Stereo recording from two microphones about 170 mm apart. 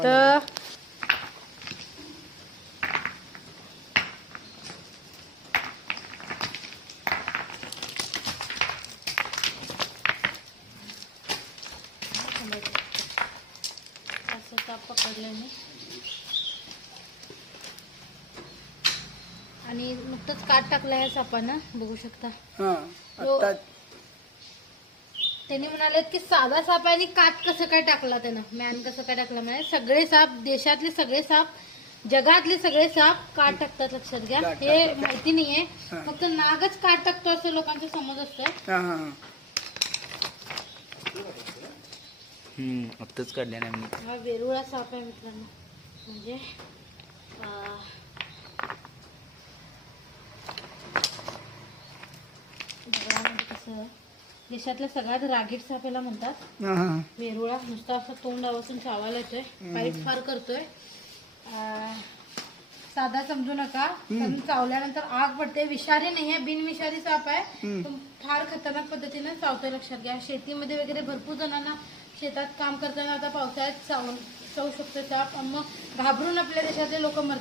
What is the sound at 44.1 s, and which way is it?
Speech, 35° left (ahead or behind).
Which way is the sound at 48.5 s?
Centre (ahead or behind).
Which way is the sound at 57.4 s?
30° left (ahead or behind).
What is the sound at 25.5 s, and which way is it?
A woman's voice, 55° left (ahead or behind).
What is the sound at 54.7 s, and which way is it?
Speech, 45° left (ahead or behind).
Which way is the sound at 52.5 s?
15° left (ahead or behind).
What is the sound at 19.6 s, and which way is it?
A woman's voice, 55° left (ahead or behind).